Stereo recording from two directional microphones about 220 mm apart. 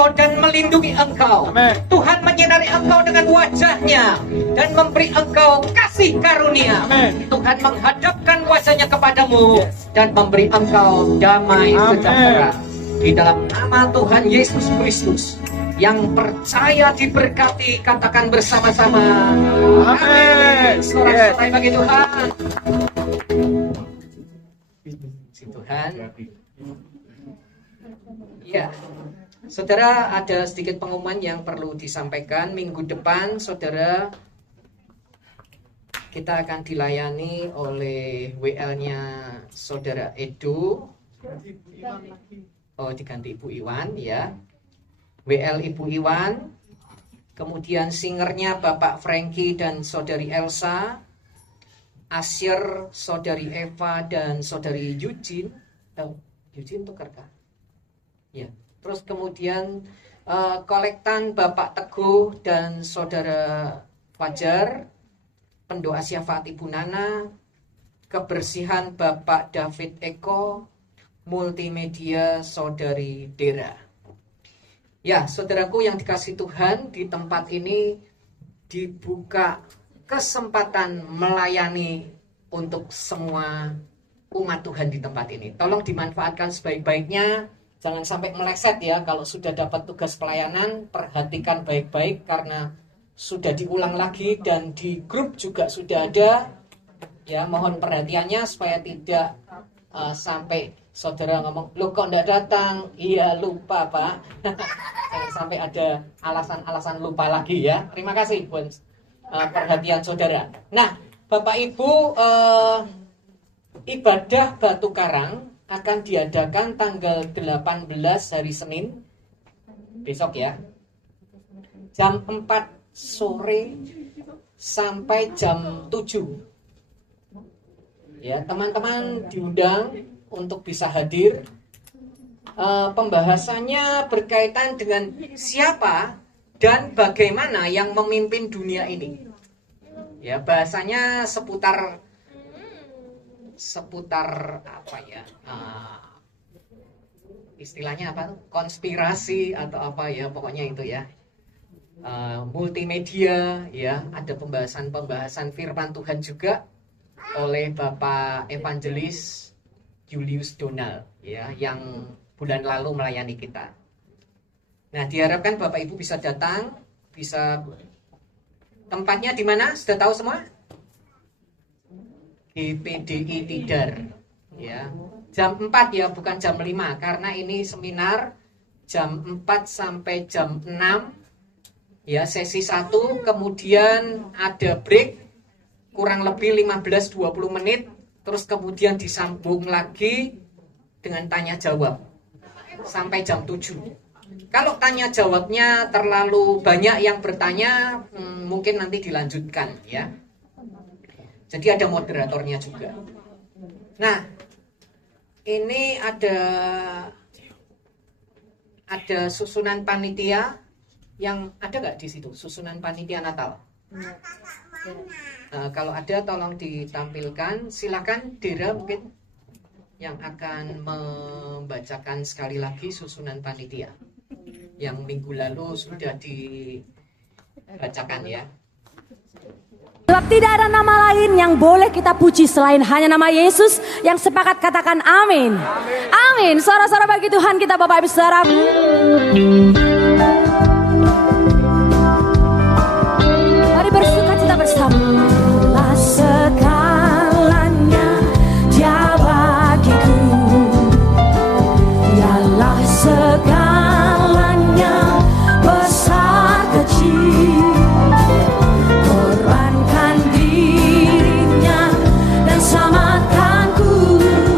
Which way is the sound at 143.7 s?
45° left (ahead or behind).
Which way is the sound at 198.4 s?
45° left (ahead or behind).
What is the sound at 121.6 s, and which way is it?
A woman's voice, 25° left (ahead or behind).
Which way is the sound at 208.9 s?
45° left (ahead or behind).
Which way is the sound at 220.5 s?
45° left (ahead or behind).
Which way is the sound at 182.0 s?
45° left (ahead or behind).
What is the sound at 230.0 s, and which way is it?
A woman's voice, centre (ahead or behind).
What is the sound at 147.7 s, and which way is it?
A woman's voice, 45° left (ahead or behind).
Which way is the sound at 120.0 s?
25° left (ahead or behind).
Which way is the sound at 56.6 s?
50° left (ahead or behind).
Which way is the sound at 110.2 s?
25° left (ahead or behind).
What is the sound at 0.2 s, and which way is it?
Speech, 50° left (ahead or behind).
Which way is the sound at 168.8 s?
45° left (ahead or behind).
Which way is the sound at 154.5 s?
45° left (ahead or behind).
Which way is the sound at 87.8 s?
25° left (ahead or behind).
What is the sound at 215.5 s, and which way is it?
Speech, 45° left (ahead or behind).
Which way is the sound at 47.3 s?
50° left (ahead or behind).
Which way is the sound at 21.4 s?
50° left (ahead or behind).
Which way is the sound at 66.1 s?
50° left (ahead or behind).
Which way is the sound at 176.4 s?
45° left (ahead or behind).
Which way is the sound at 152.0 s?
45° left (ahead or behind).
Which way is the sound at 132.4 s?
25° left (ahead or behind).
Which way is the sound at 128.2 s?
25° left (ahead or behind).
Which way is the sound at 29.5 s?
50° left (ahead or behind).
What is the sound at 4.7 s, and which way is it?
Speech, 50° left (ahead or behind).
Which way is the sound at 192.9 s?
45° left (ahead or behind).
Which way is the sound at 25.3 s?
55° left (ahead or behind).